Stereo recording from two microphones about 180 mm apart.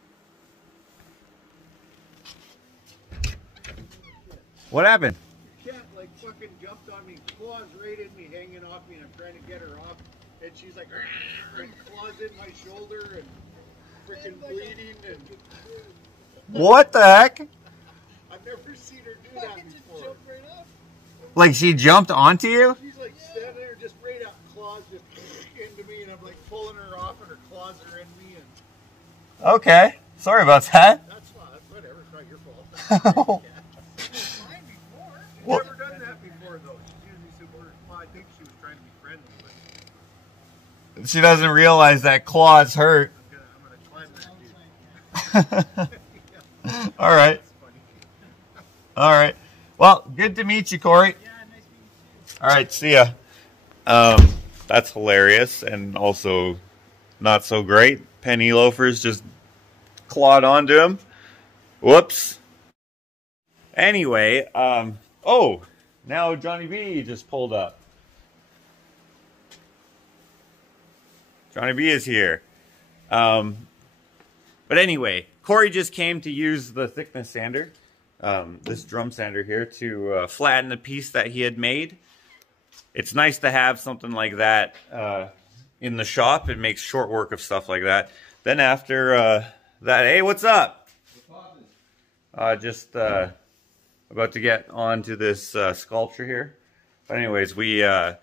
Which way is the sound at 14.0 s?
50° right (ahead or behind).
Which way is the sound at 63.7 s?
5° right (ahead or behind).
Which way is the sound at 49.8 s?
Centre (ahead or behind).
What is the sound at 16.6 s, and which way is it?
Speech, 15° right (ahead or behind).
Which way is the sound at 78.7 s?
15° left (ahead or behind).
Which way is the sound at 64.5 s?
5° left (ahead or behind).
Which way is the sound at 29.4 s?
5° right (ahead or behind).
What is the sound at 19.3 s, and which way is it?
Speech, 50° right (ahead or behind).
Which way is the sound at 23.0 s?
55° right (ahead or behind).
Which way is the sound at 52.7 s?
Centre (ahead or behind).